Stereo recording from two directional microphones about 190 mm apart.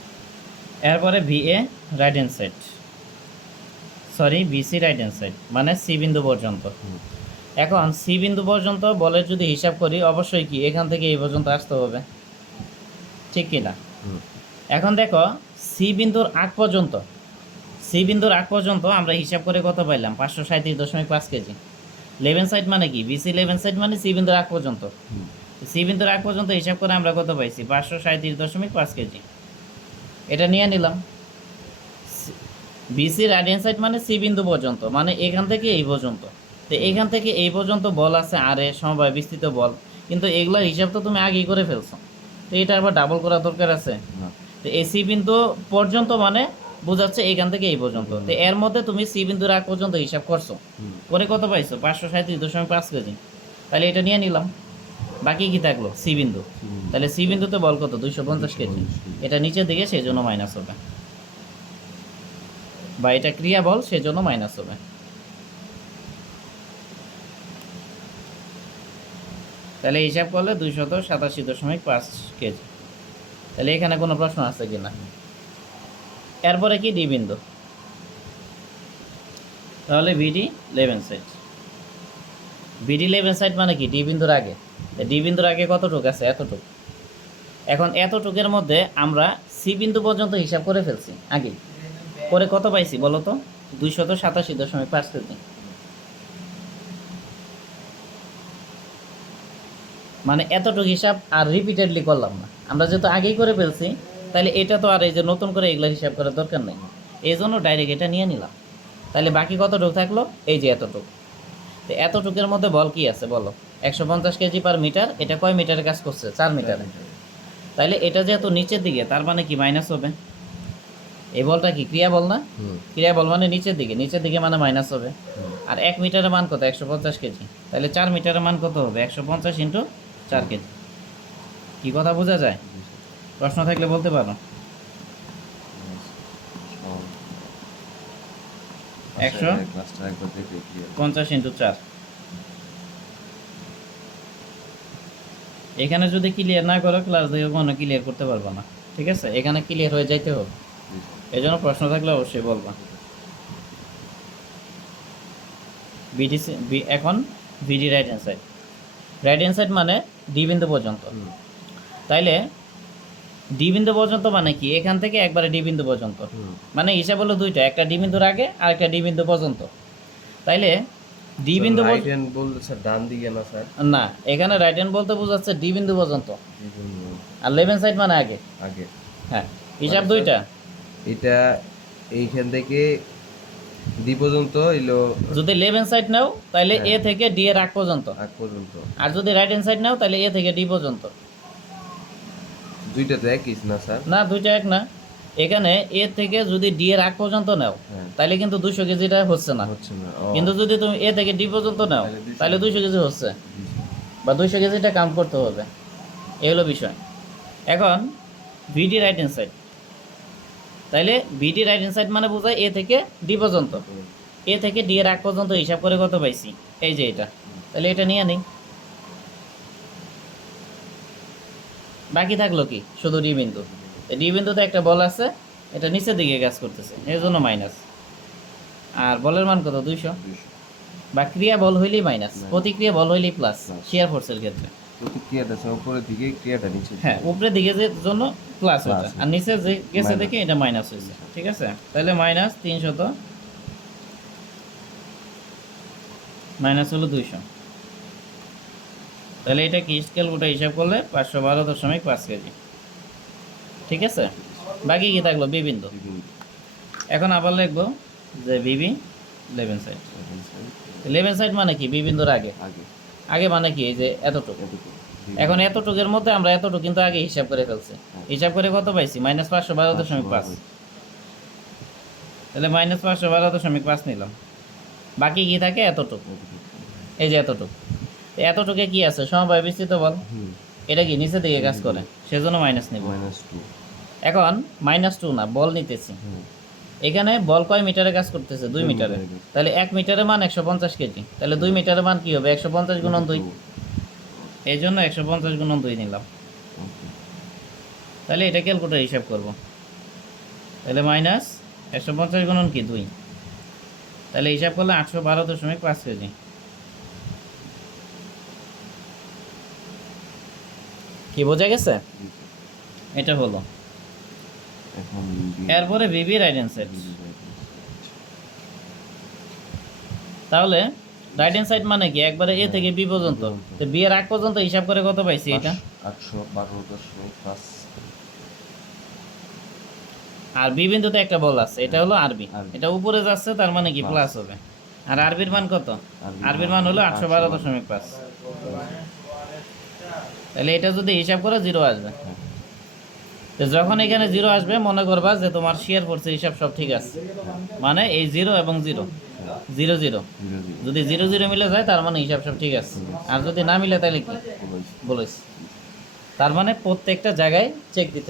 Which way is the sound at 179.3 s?
30° right (ahead or behind).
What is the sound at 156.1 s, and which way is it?
A man's voice, 35° right (ahead or behind).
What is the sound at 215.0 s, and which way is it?
Speech, 30° right (ahead or behind).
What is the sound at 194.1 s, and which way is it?
A man's voice, 30° right (ahead or behind).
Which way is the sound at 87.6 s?
35° right (ahead or behind).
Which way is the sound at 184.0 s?
55° left (ahead or behind).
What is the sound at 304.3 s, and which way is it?
Speech, 45° right (ahead or behind).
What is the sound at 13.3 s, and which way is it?
A man's voice, 30° right (ahead or behind).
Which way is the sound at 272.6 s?
45° right (ahead or behind).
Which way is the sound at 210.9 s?
35° right (ahead or behind).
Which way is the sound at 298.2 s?
45° right (ahead or behind).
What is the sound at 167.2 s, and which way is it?
Speech, 35° right (ahead or behind).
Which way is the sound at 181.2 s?
55° left (ahead or behind).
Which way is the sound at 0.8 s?
40° right (ahead or behind).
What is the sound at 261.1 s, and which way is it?
Speech, 40° right (ahead or behind).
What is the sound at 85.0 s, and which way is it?
Speech, 30° right (ahead or behind).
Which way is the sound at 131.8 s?
40° right (ahead or behind).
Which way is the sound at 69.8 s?
40° right (ahead or behind).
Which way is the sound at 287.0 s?
30° right (ahead or behind).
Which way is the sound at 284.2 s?
35° right (ahead or behind).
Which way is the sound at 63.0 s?
35° right (ahead or behind).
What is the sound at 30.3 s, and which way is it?
Speech, 30° right (ahead or behind).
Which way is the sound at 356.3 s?
35° right (ahead or behind).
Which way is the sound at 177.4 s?
25° right (ahead or behind).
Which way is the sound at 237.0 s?
40° right (ahead or behind).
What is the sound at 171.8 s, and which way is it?
Speech, 60° left (ahead or behind).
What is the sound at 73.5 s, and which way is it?
Speech, 35° right (ahead or behind).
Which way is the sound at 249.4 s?
40° right (ahead or behind).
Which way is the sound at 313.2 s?
45° right (ahead or behind).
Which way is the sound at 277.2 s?
30° right (ahead or behind).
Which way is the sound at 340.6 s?
40° right (ahead or behind).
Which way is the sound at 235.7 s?
60° left (ahead or behind).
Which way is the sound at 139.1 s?
45° right (ahead or behind).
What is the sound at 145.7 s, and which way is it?
A man's voice, 40° right (ahead or behind).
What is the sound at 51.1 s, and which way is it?
Speech, 40° right (ahead or behind).